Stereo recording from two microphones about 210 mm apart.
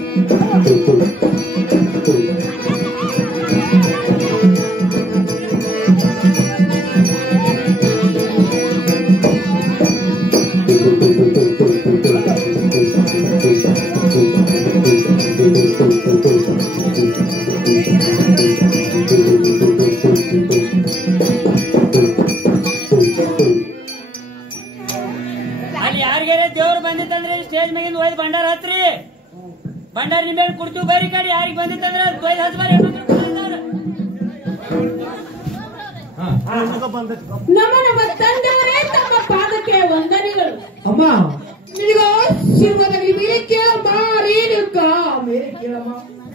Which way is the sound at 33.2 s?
20° right (ahead or behind).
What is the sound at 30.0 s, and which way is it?
Speech, 20° right (ahead or behind).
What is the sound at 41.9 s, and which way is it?
Child singing, 45° left (ahead or behind).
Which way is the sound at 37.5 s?
45° left (ahead or behind).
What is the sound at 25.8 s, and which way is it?
A woman's voice, 20° right (ahead or behind).